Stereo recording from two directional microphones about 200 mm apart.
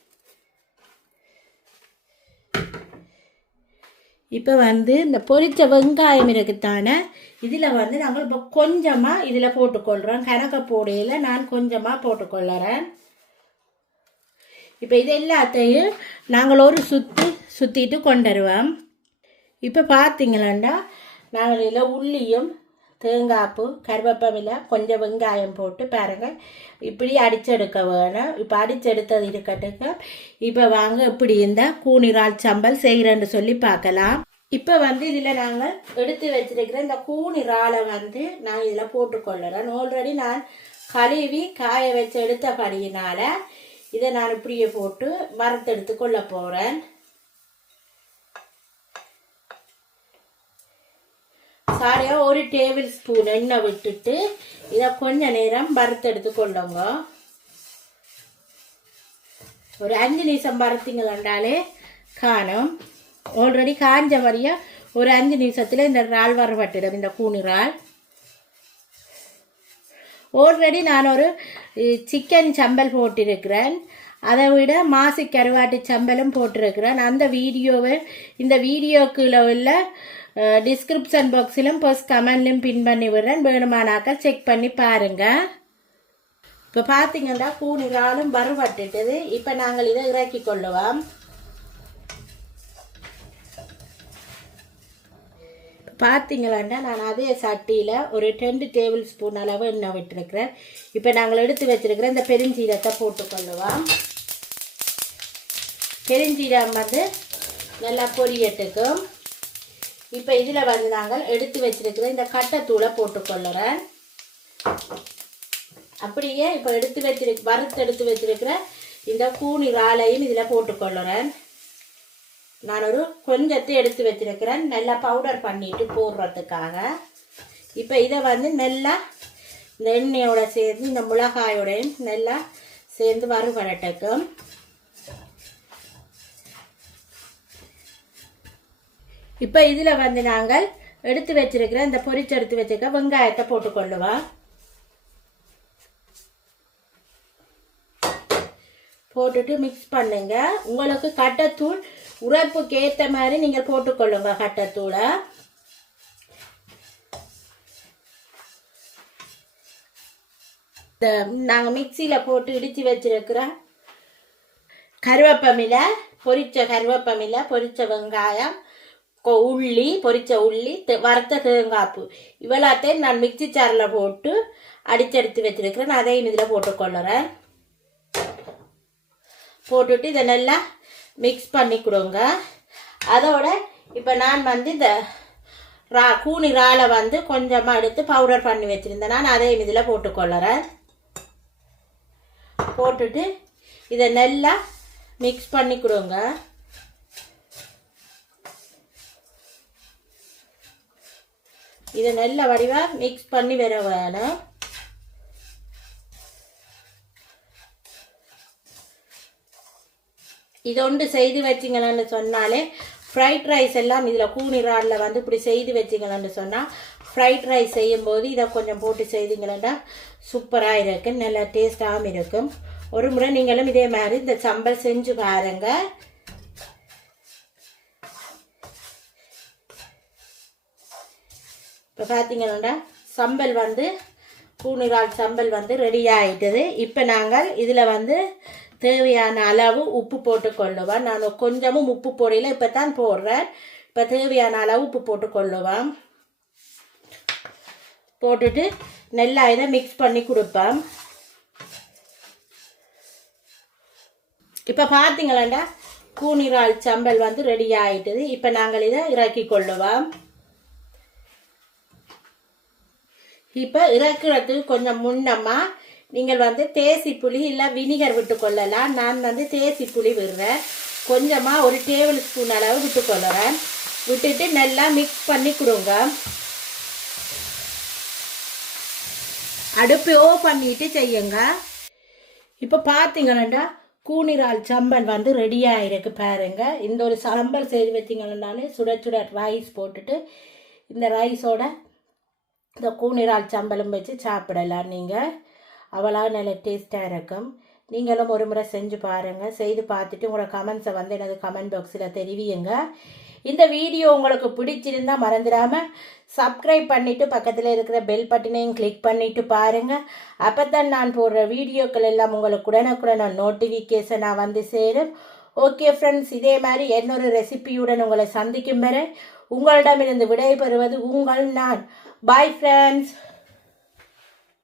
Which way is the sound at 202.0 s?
30° left (ahead or behind).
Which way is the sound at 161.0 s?
50° left (ahead or behind).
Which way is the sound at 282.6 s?
40° left (ahead or behind).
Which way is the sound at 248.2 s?
45° left (ahead or behind).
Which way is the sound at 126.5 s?
25° left (ahead or behind).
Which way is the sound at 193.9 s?
25° left (ahead or behind).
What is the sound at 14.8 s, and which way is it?
A woman's voice, 40° left (ahead or behind).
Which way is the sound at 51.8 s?
30° left (ahead or behind).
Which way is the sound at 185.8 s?
25° left (ahead or behind).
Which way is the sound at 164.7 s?
50° left (ahead or behind).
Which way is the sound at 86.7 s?
50° left (ahead or behind).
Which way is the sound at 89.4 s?
25° left (ahead or behind).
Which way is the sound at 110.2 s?
20° left (ahead or behind).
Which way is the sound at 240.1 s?
25° left (ahead or behind).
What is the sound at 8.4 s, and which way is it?
A woman's voice, 40° left (ahead or behind).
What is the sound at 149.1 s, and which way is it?
A woman's voice, 30° left (ahead or behind).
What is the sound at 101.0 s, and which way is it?
Speech, 35° left (ahead or behind).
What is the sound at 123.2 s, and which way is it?
Speech, 30° left (ahead or behind).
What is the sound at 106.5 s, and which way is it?
Speech, 40° left (ahead or behind).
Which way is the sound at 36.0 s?
30° left (ahead or behind).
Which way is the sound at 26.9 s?
35° left (ahead or behind).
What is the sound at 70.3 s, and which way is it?
A woman's voice, 45° left (ahead or behind).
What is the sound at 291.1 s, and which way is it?
Speech, 25° left (ahead or behind).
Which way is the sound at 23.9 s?
30° left (ahead or behind).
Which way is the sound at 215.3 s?
25° left (ahead or behind).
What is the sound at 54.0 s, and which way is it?
Speech, 30° left (ahead or behind).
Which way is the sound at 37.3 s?
25° left (ahead or behind).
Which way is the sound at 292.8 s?
25° left (ahead or behind).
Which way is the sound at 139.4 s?
50° left (ahead or behind).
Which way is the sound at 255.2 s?
30° left (ahead or behind).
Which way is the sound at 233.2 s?
25° left (ahead or behind).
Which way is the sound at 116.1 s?
20° left (ahead or behind).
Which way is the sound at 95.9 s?
50° left (ahead or behind).